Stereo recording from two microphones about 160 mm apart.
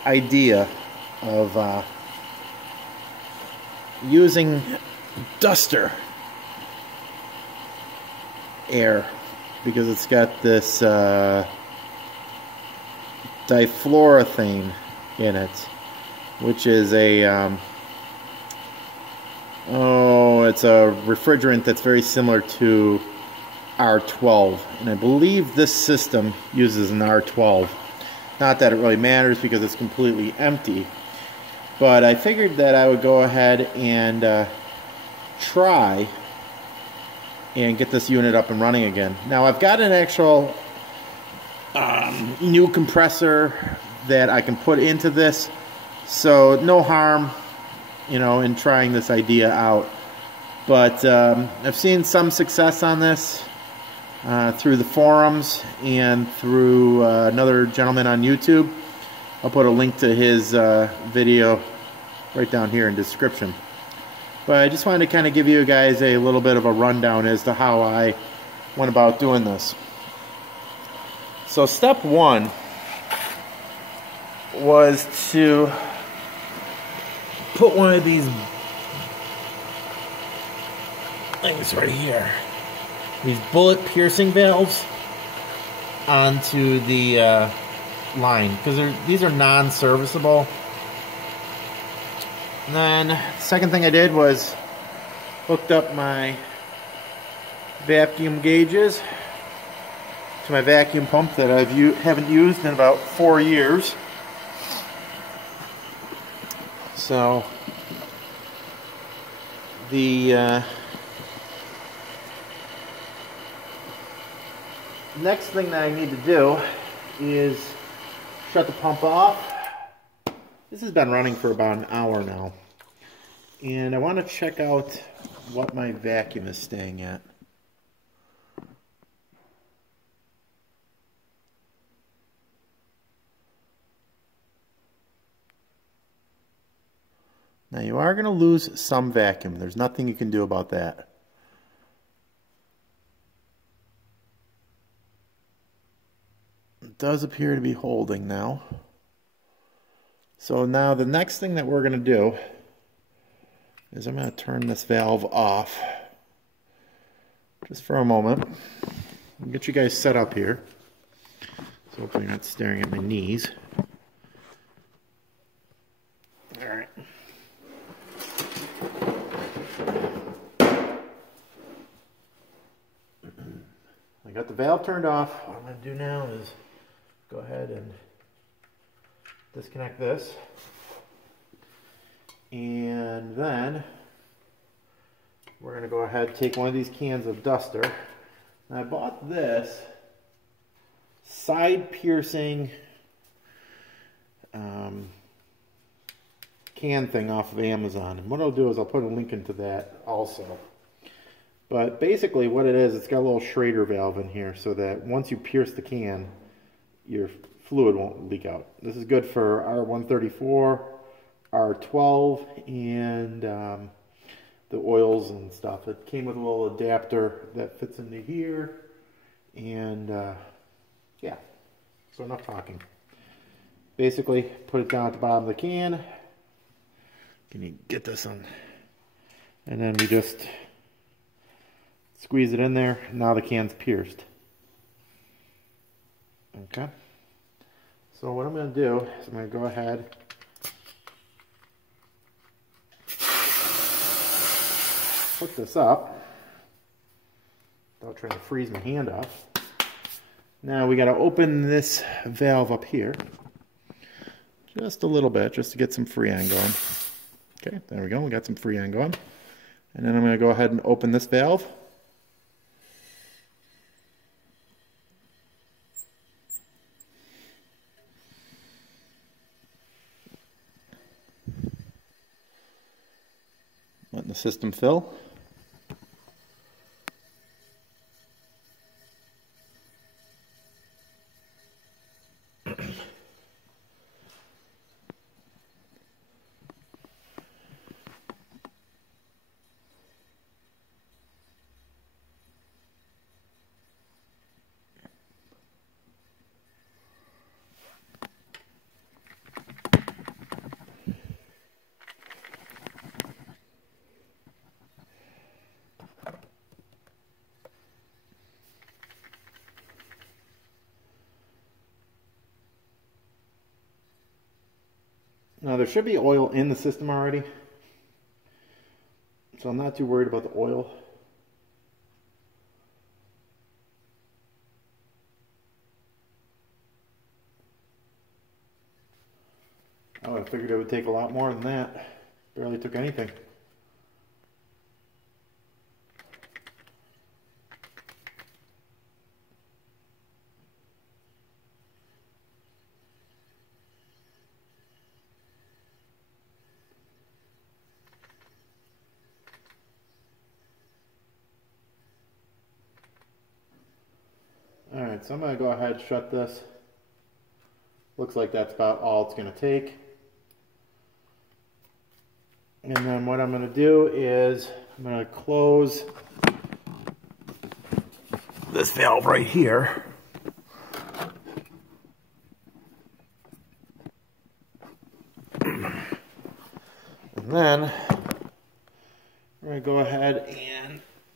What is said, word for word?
idea of uh, using duster air, because it's got this uh, difluorothane in it, which is a um, oh, it's a refrigerant that's very similar to R twelve, and I believe this system uses an R twelve. Not that it really matters because it's completely empty, but I figured that I would go ahead and uh, try and get this unit up and running again. Now I've got an actual um, new compressor that I can put into this, so no harm, you know, in trying this idea out. But um, I've seen some success on this uh, through the forums and through uh, another gentleman on YouTube. I'll put a link to his uh, video right down here in the description. But I just wanted to kind of give you guys a little bit of a rundown as to how I went about doing this. So step one was to put one of these things right here, these bullet piercing valves, onto the uh, line, because these are non-serviceable. And then the second thing I did was hooked up my vacuum gauges to my vacuum pump that I haven't used in about four years. So the uh, next thing that I need to do is shut the pump off. This has been running for about an hour now, and I want to check out what my vacuum is staying at. Now you are going to lose some vacuum. There's nothing you can do about that. It does appear to be holding now. So now the next thing that we're going to do is I'm going to turn this valve off just for a moment. I'll get you guys set up here, so hopefully you're not staring at my knees. Alright. I got the valve turned off. What I'm going to do now is go ahead and disconnect this, and then we're going to go ahead and take one of these cans of duster. And I bought this side piercing um, can thing off of Amazon. And what I'll do is I'll put a link into that also. But basically what it is, it's got a little Schrader valve in here so that once you pierce the can, your fluid won't leak out. This is good for R one thirty-four, R twelve, and um, the oils and stuff. It came with a little adapter that fits into here. And uh, yeah, so enough talking. Basically, put it down at the bottom of the can. Can you get this on? And then we just squeeze it in there. Now the can's pierced. Okay. So what I'm going to do is I'm going to go ahead put this up without trying to freeze my hand off. Now we got to open this valve up here just a little bit just to get some freon going. Okay, there we go. We got some freon going. And then I'm going to go ahead and open this valve. Letting the system fill. Now there should be oil in the system already, so I'm not too worried about the oil. Oh, I figured it would take a lot more than that. Barely took anything. Alright, so I'm going to go ahead and shut this. Looks like that's about all it's going to take. And then what I'm going to do is I'm going to close this valve right here. And then we're going to go ahead and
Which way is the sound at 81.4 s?
35° left (ahead or behind).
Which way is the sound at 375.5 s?
10° left (ahead or behind).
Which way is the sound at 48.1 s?
30° right (ahead or behind).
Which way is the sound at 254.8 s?
45° right (ahead or behind).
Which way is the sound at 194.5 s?
50° right (ahead or behind).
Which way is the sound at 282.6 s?
40° right (ahead or behind).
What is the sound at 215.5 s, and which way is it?
Speech, 40° right (ahead or behind).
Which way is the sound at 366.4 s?
10° left (ahead or behind).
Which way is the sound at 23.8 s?
35° right (ahead or behind).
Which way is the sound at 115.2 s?
15° right (ahead or behind).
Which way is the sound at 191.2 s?
45° right (ahead or behind).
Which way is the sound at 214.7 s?
45° right (ahead or behind).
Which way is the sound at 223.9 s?
45° right (ahead or behind).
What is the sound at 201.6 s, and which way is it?
Speech, 50° right (ahead or behind).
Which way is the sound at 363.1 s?
45° right (ahead or behind).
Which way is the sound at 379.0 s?
55° right (ahead or behind).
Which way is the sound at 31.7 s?
35° right (ahead or behind).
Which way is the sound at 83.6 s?
35° left (ahead or behind).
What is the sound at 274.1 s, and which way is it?
Speech, 40° right (ahead or behind).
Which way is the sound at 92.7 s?
35° left (ahead or behind).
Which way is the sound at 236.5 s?
40° right (ahead or behind).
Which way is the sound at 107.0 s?
25° right (ahead or behind).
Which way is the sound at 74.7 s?
10° left (ahead or behind).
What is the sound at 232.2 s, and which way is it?
Speech, 50° right (ahead or behind).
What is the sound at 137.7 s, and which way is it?
Speech, 25° right (ahead or behind).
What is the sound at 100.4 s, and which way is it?
Speech, 15° left (ahead or behind).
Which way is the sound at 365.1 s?
55° right (ahead or behind).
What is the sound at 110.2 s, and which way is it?
Speech, 35° right (ahead or behind).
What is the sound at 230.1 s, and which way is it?
Speech, 65° right (ahead or behind).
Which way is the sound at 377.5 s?
20° right (ahead or behind).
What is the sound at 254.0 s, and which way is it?
Wheeze, 55° right (ahead or behind).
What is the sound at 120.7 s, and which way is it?
Speech, 55° right (ahead or behind).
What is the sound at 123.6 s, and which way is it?
Speech, 60° right (ahead or behind).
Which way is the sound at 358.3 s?
60° right (ahead or behind).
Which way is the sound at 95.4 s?
10° left (ahead or behind).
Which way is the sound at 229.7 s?
65° right (ahead or behind).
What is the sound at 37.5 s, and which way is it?
Speech, 30° right (ahead or behind).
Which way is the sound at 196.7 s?
45° right (ahead or behind).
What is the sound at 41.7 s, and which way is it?
Speech, 35° right (ahead or behind).